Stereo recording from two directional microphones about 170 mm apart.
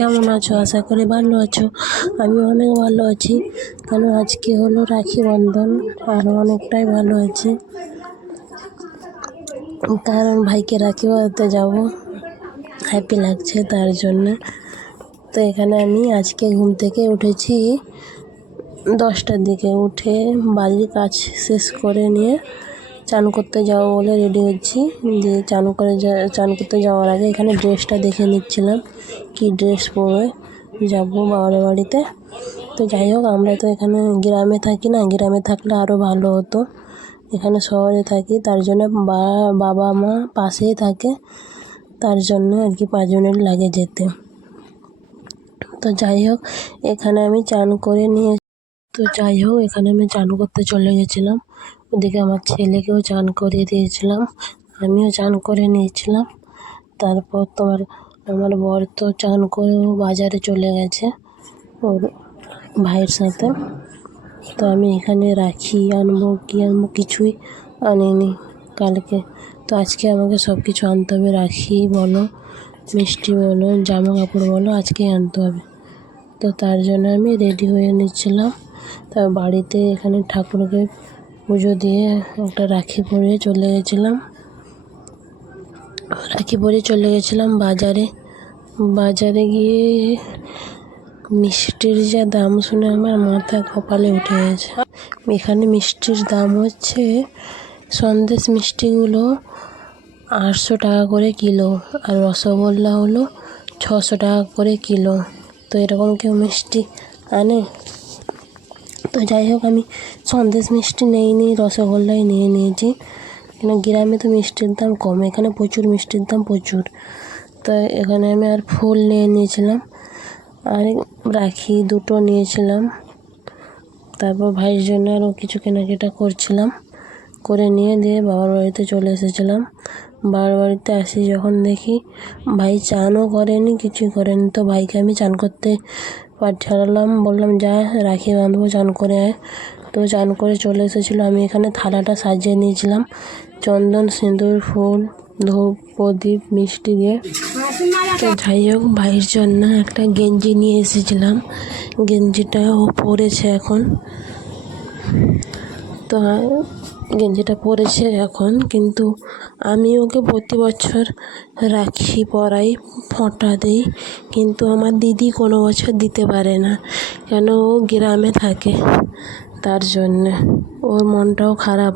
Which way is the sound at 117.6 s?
35° right (ahead or behind).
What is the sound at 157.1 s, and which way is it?
Speech, 40° right (ahead or behind).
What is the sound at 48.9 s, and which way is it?
Speech, 50° right (ahead or behind).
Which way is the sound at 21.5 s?
30° right (ahead or behind).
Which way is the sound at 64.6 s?
35° right (ahead or behind).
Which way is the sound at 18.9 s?
30° right (ahead or behind).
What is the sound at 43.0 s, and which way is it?
Speech, 30° right (ahead or behind).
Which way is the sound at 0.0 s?
45° right (ahead or behind).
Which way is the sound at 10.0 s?
35° right (ahead or behind).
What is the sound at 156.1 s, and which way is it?
Speech, 55° right (ahead or behind).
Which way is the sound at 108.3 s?
35° right (ahead or behind).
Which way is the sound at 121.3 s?
35° right (ahead or behind).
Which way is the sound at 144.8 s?
20° right (ahead or behind).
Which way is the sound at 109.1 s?
35° right (ahead or behind).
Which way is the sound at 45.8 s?
35° right (ahead or behind).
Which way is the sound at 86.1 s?
35° right (ahead or behind).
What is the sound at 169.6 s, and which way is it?
Speech, 50° right (ahead or behind).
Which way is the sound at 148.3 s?
65° right (ahead or behind).